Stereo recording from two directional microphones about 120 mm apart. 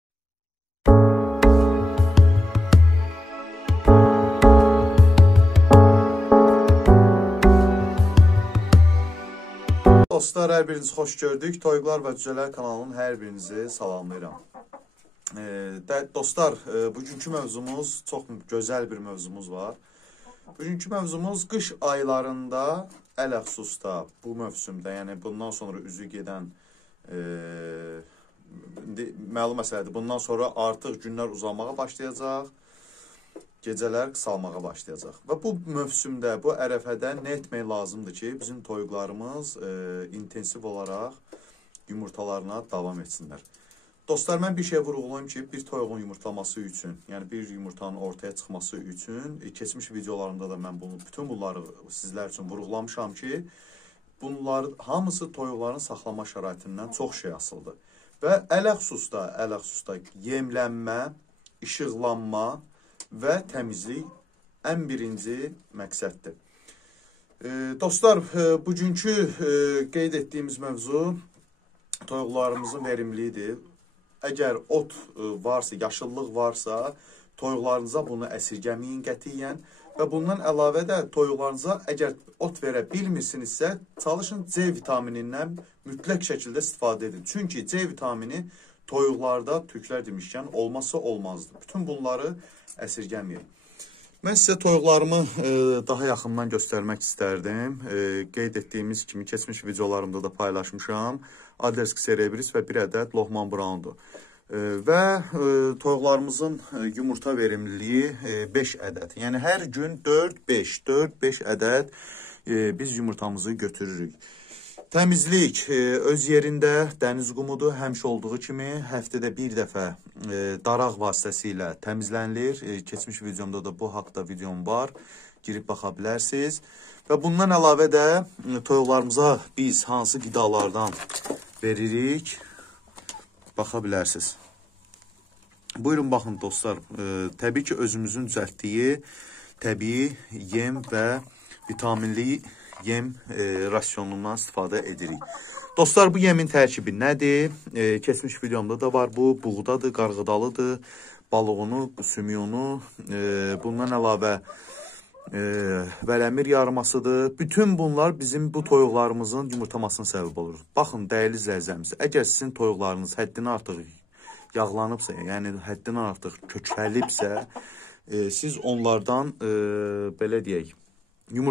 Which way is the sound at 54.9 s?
5° right (ahead or behind).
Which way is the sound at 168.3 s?
65° right (ahead or behind).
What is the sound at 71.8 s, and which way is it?
Computer keyboard, centre (ahead or behind).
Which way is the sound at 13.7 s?
30° right (ahead or behind).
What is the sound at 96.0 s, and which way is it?
Speech, 30° right (ahead or behind).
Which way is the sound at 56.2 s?
30° right (ahead or behind).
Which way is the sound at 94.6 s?
75° right (ahead or behind).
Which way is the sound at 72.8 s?
25° right (ahead or behind).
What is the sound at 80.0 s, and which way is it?
A man's voice, 5° right (ahead or behind).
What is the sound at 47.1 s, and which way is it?
Speech, 20° right (ahead or behind).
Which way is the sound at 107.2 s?
25° right (ahead or behind).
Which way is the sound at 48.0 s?
30° right (ahead or behind).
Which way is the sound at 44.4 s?
10° right (ahead or behind).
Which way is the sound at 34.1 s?
5° right (ahead or behind).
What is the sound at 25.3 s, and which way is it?
Speech, centre (ahead or behind).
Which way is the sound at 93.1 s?
25° right (ahead or behind).